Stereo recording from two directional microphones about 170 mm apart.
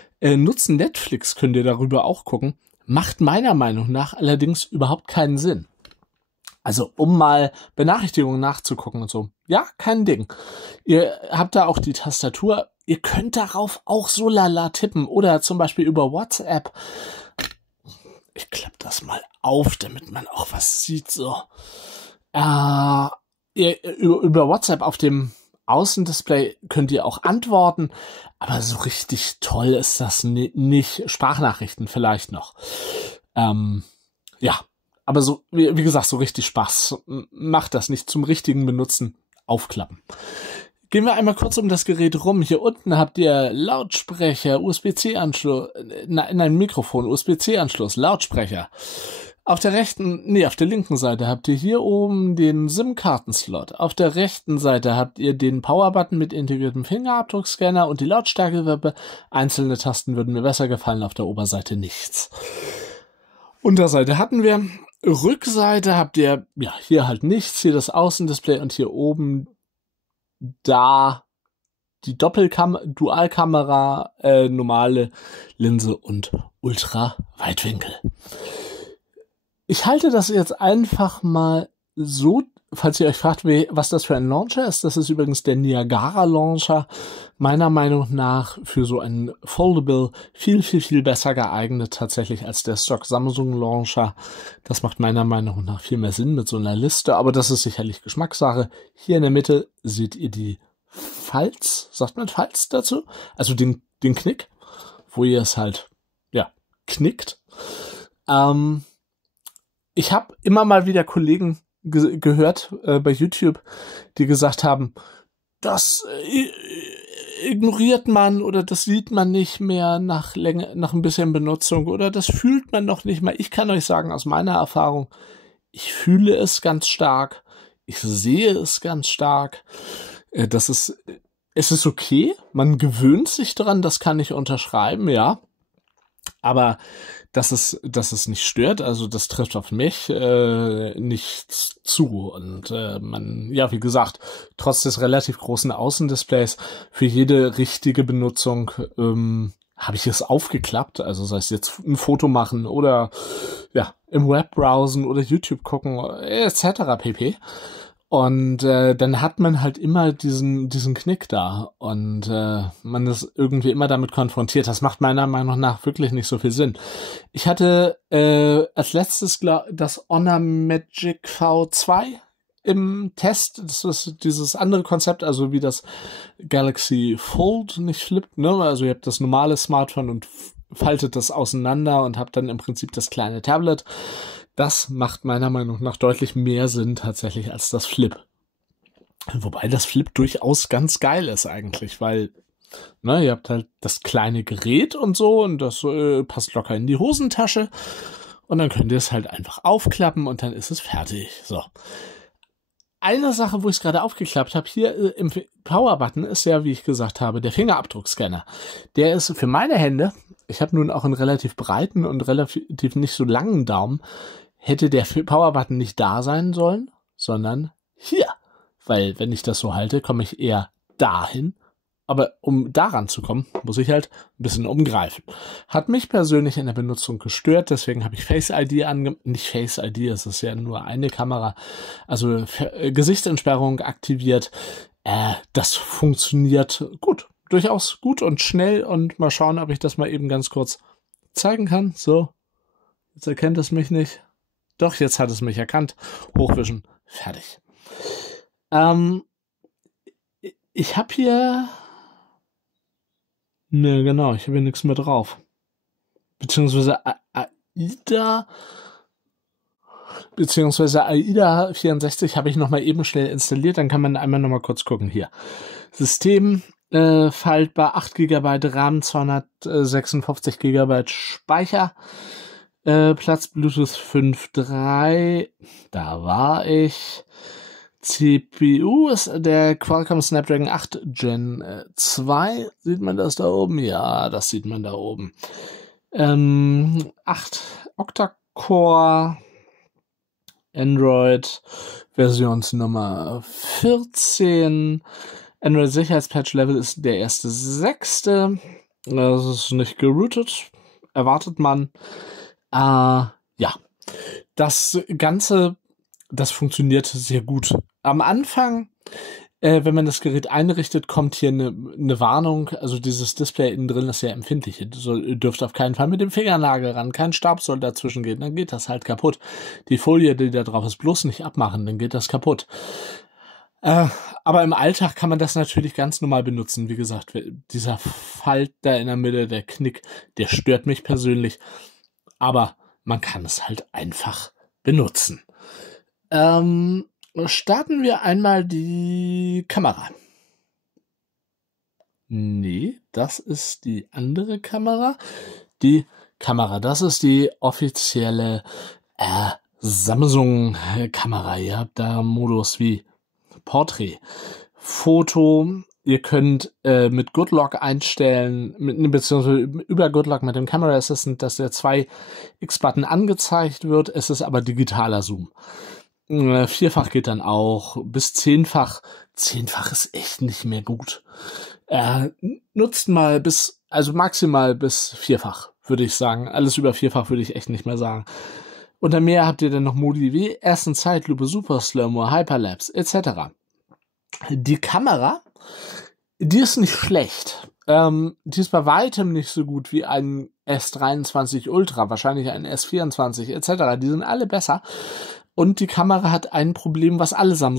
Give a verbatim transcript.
Äh, nutzen Netflix könnt ihr darüber auch gucken. Macht meiner Meinung nach allerdings überhaupt keinen Sinn. Also um mal Benachrichtigungen nachzugucken und so. Ja, kein Ding. Ihr habt da auch die Tastatur. Ihr könnt darauf auch so lala tippen oder zum Beispiel über WhatsApp. Ich klappe das mal auf, damit man auch was sieht. So, äh, ihr, über WhatsApp auf dem Außendisplay könnt ihr auch antworten, aber so richtig toll ist das nicht. Sprachnachrichten vielleicht noch. Ähm, ja. Aber so, wie, wie gesagt, so richtig Spaß macht das nicht. Zum richtigen Benutzen aufklappen. Gehen wir einmal kurz um das Gerät rum. Hier unten habt ihr Lautsprecher, U S B C Anschluss, nein, ein Mikrofon, U S B C Anschluss, Lautsprecher. Auf der rechten, nee, auf der linken Seite habt ihr hier oben den SIM-Karten-Slot. Auf der rechten Seite habt ihr den Power-Button mit integriertem Fingerabdruckscanner und die Lautstärkewippe. Einzelne Tasten würden mir besser gefallen, auf der Oberseite nichts. Unterseite hatten wir. Rückseite habt ihr, ja, hier halt nichts, hier das Außendisplay und hier oben da die Doppelkamera, Dualkamera, äh, normale Linse und Ultraweitwinkel. Ich halte das jetzt einfach mal so, falls ihr euch fragt, was das für ein Launcher ist, das ist übrigens der Niagara Launcher, meiner Meinung nach für so ein Foldable viel, viel, viel besser geeignet tatsächlich als der Stock Samsung Launcher. Das macht meiner Meinung nach viel mehr Sinn mit so einer Liste, aber das ist sicherlich Geschmackssache. Hier in der Mitte seht ihr die Falz, sagt man Falz dazu? Also den, den Knick, wo ihr es halt, ja, knickt. Ähm, ich habe immer mal wieder Kollegen ge gehört äh, bei YouTube, die gesagt haben, das äh, ignoriert man oder das sieht man nicht mehr nach Länge, nach ein bisschen Benutzung oder das fühlt man noch nicht mehr. Ich kann euch sagen, aus meiner Erfahrung, ich fühle es ganz stark, ich sehe es ganz stark. Äh, das ist, es ist okay, man gewöhnt sich dran, das kann ich unterschreiben, ja. Aber dass es, dass es nicht stört, also das trifft auf mich äh, nicht zu. Und äh, man, ja, wie gesagt, trotz des relativ großen Außendisplays, für jede richtige Benutzung ähm, habe ich es aufgeklappt. Also sei es jetzt ein Foto machen oder ja im Web browsen oder YouTube gucken et cetera pp. Und äh, dann hat man halt immer diesen diesen Knick da und äh, man ist irgendwie immer damit konfrontiert. Das macht meiner Meinung nach wirklich nicht so viel Sinn. Ich hatte äh, als letztes das Honor Magic V zwei im Test. Das ist dieses andere Konzept, also wie das Galaxy Fold, nicht Flip, ne? Also ihr habt das normale Smartphone und faltet das auseinander und habt dann im Prinzip das kleine Tablet. Das macht meiner Meinung nach deutlich mehr Sinn tatsächlich als das Flip. Wobei das Flip durchaus ganz geil ist eigentlich, weil ne, ihr habt halt das kleine Gerät und so und das äh, passt locker in die Hosentasche und dann könnt ihr es halt einfach aufklappen und dann ist es fertig. So. Eine Sache, wo ich es gerade aufgeklappt habe, hier äh, im Power-Button ist ja, wie ich gesagt habe, der Fingerabdruckscanner. Der ist für meine Hände, ich habe nun auch einen relativ breiten und relativ nicht so langen Daumen, hätte der Power-Button nicht da sein sollen, sondern hier. Weil wenn ich das so halte, komme ich eher dahin. Aber um daran zu kommen, muss ich halt ein bisschen umgreifen. Hat mich persönlich in der Benutzung gestört, deswegen habe ich Face I D angemacht. Nicht Face I D, es ist ja nur eine Kamera. Also Gesichtsentsperrung aktiviert. Äh, das funktioniert gut. Durchaus gut und schnell. Und mal schauen, ob ich das mal eben ganz kurz zeigen kann. So, jetzt erkennt es mich nicht. Doch, jetzt hat es mich erkannt. Hochwischen, fertig. Ähm, ich habe hier... Ne, genau, ich habe hier nichts mehr drauf. Beziehungsweise AIDA, beziehungsweise AIDA vierundsechzig habe ich nochmal eben schnell installiert, dann kann man einmal nochmal kurz gucken hier. System, äh, faltbar, acht Gigabyte RAM, zweihundertsechsundfünfzig Gigabyte Speicher, äh, Platz Bluetooth fünf Punkt drei, da war ich... C P U ist der Qualcomm Snapdragon acht Gen zwei. Sieht man das da oben? Ja, das sieht man da oben. Ähm, acht Octa-Core, Android Versionsnummer vierzehn. Android Sicherheitspatch Level ist der erste sechste. Das ist nicht geroutet. Erwartet man. Äh, ja. Das Ganze, das funktioniert sehr gut. Am Anfang, äh, wenn man das Gerät einrichtet, kommt hier eine, eine Warnung. Also dieses Display innen drin ist sehr empfindlich. So, ihr dürft auf keinen Fall mit dem Fingernagel ran. Kein Stab soll dazwischen gehen. Dann geht das halt kaputt. Die Folie, die da drauf ist, bloß nicht abmachen. Dann geht das kaputt. Äh, aber im Alltag kann man das natürlich ganz normal benutzen. Wie gesagt, dieser Falt da in der Mitte, der Knick, der stört mich persönlich. Aber man kann es halt einfach benutzen. Ähm... Starten wir einmal die Kamera. Nee, das ist die andere Kamera. Die Kamera, das ist die offizielle äh, Samsung-Kamera. Ihr habt da Modus wie Portrait, Foto. Ihr könnt äh, mit Goodlock einstellen, mit, beziehungsweise über Goodlock mit dem Camera Assistant, dass der zwei X Button angezeigt wird. Es ist aber digitaler Zoom. Vierfach geht dann auch, bis zehnfach. Zehnfach ist echt nicht mehr gut. Äh, nutzt mal bis, also maximal bis vierfach, würde ich sagen. Alles über vierfach würde ich echt nicht mehr sagen. Unter mehr habt ihr dann noch Modi wie ersten Zeitlupe, Super Slow-Mo, Hyperlapse et cetera. Die Kamera, die ist nicht schlecht. Ähm, die ist bei weitem nicht so gut wie ein S dreiundzwanzig Ultra, wahrscheinlich ein S vierundzwanzig et cetera. Die sind alle besser. Und die Kamera hat ein Problem, was alle Samsung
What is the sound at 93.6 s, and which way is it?
Speech, 35° left (ahead or behind).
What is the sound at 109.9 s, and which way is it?
Speech, 25° left (ahead or behind).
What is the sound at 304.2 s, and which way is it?
Speech, 40° left (ahead or behind).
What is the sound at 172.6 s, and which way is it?
Speech, 25° left (ahead or behind).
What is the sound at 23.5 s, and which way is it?
Speech, 25° left (ahead or behind).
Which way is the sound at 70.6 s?
25° left (ahead or behind).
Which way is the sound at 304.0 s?
45° left (ahead or behind).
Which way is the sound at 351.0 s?
30° left (ahead or behind).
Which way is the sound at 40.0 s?
45° left (ahead or behind).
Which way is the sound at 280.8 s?
35° left (ahead or behind).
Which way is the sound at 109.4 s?
30° left (ahead or behind).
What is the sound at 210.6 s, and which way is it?
Speech, 20° left (ahead or behind).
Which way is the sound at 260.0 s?
20° left (ahead or behind).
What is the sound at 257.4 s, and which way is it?
Speech, 45° left (ahead or behind).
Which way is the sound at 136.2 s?
50° left (ahead or behind).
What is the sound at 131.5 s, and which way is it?
Speech, 35° left (ahead or behind).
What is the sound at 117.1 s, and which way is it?
Speech, 50° left (ahead or behind).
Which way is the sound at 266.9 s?
35° left (ahead or behind).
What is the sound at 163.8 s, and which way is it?
Speech, 30° left (ahead or behind).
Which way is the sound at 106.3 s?
30° left (ahead or behind).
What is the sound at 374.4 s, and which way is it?
Speech, 25° left (ahead or behind).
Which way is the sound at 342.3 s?
55° left (ahead or behind).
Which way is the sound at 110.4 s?
10° left (ahead or behind).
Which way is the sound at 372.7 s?
55° left (ahead or behind).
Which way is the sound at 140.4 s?
35° left (ahead or behind).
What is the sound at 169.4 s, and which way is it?
Speech, 50° left (ahead or behind).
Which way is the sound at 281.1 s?
20° left (ahead or behind).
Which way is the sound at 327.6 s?
45° left (ahead or behind).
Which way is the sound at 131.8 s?
25° left (ahead or behind).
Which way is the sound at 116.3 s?
40° left (ahead or behind).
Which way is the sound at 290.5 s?
35° left (ahead or behind).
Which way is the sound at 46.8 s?
30° left (ahead or behind).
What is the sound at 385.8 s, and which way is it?
Speech, 20° left (ahead or behind).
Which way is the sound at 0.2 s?
50° left (ahead or behind).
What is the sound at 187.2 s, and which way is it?
Speech, 35° left (ahead or behind).